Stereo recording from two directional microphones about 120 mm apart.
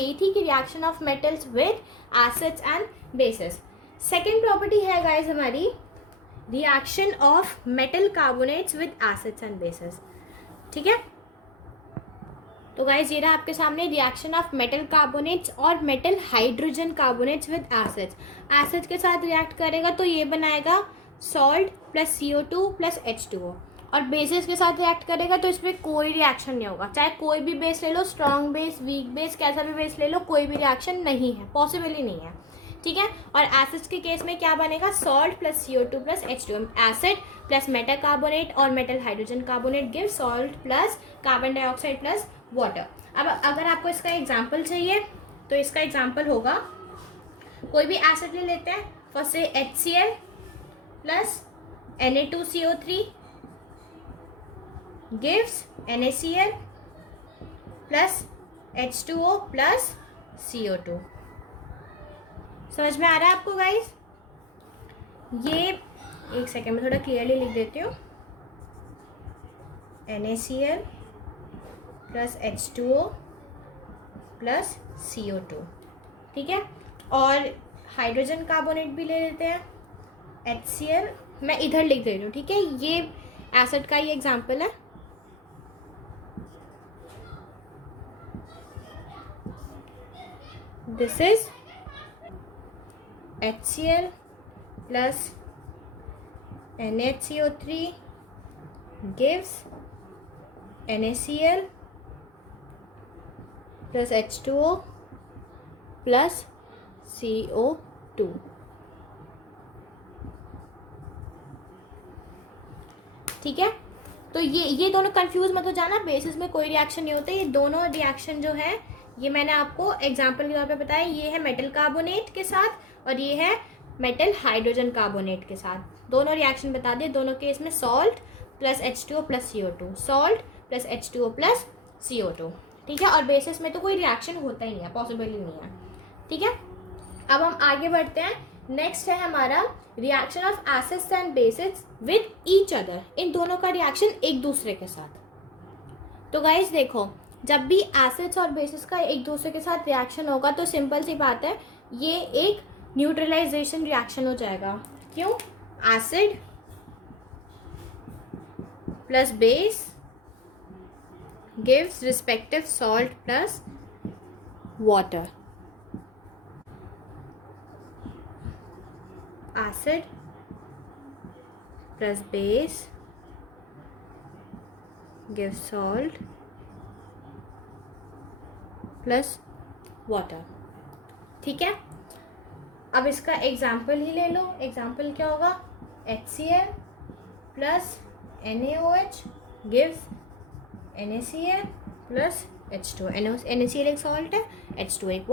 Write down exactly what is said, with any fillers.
यही थी कि reaction of metals with acids and bases. Second property है गाइज हमारी reaction of metal carbonates with acids and bases. ठीक है, तो गाइज ये रहा आपके सामने रिएक्शन ऑफ मेटल कार्बोनेट्स और metal hydrogen carbonates with acids. Acid के साथ रिएक्ट करेगा तो ये बनाएगा सॉल्ट प्लस सी O two plus H two O, और बेसिस के साथ रिएक्ट करेगा तो इसमें कोई रिएक्शन नहीं होगा। चाहे कोई भी बेस ले लो, स्ट्रॉन्ग बेस, वीक बेस, कैसा भी बेस ले लो, कोई भी रिएक्शन नहीं है, पॉसिबल ही नहीं है। ठीक है, और एसिड्स के केस में क्या बनेगा, सॉल्ट प्लस सी O two plus H two O. Acid plus metal carbonate और metal hydrogen carbonate give salt plus carbon dioxide plus water. अब अगर आपको इसका एग्जाम्पल चाहिए तो इसका एग्जाम्पल होगा, कोई भी एसिड ले लेते हैं, फर्स्ट से H C L plus N A to C O three gives N A C L plus H two O plus C O two. समझ में आ रहा है आपको गाइस? ये एक सेकेंड में थोड़ा क्लियरली लिख देती हूँ, N A C L plus H two O plus C O two. ठीक है, और हाइड्रोजन कार्बोनेट भी ले लेते हैं, एच सी एल, मैं इधर लिख दे रही हूँ। ठीक है, ये एसिड का ये एग्जाम्पल है, this is H C L plus N H C O three gives N A C L plus H two O plus C O two. ठीक है, तो ये ये दोनों कंफ्यूज मत हो जाना, बेसिस में कोई रिएक्शन नहीं होता। ये दोनों रिएक्शन जो है ये मैंने आपको एग्जांपल के तौर पे बताया, ये है मेटल कार्बोनेट के साथ और ये है मेटल हाइड्रोजन कार्बोनेट के साथ। दोनों रिएक्शन बता दिए, दोनों केस में salt plus H two O plus सी O two, salt plus H two O plus सी ओ टू। ठीक है, और बेसिस में तो कोई रिएक्शन होता ही नहीं है, पॉसिबल ही नहीं है। ठीक है, अब हम आगे बढ़ते हैं। नेक्स्ट है हमारा reaction of acids and bases with each other, इन दोनों का रिएक्शन एक दूसरे के साथ। तो गाइस देखो, जब भी एसिड्स और बेसिस का एक दूसरे के साथ रिएक्शन होगा तो सिंपल सी बात है, ये एक न्यूट्रलाइजेशन रिएक्शन हो जाएगा। क्यों? Acid plus base gives respective salt plus water. Acid plus base gives salt plus water. ठीक है, अब इसका एग्जाम्पल ही ले लो। एग्जाम्पल क्या होगा, H C L plus N A O H gives N A C L plus H two O. N A C L एक salt है, H two O एक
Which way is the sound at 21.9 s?
60° left (ahead or behind).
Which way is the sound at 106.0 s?
50° left (ahead or behind).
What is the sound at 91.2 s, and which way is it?
A woman's voice, 65° left (ahead or behind).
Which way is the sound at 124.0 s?
60° left (ahead or behind).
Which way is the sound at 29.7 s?
20° left (ahead or behind).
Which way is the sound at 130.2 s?
55° left (ahead or behind).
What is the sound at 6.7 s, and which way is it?
A woman's voice, 90° left.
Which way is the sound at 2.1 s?
50° left (ahead or behind).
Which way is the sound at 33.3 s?
55° left (ahead or behind).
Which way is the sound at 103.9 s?
45° left (ahead or behind).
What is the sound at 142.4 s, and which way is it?
A woman's voice, 45° left (ahead or behind).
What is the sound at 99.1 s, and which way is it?
A woman's voice, 70° left (ahead or behind).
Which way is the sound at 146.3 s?
55° left (ahead or behind).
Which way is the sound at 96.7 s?
90° left.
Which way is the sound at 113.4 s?
40° left (ahead or behind).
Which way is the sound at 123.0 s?
90° left.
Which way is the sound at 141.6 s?
70° left (ahead or behind).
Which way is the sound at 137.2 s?
80° left.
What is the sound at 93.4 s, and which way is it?
A woman's voice, 90° left.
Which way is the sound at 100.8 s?
85° left.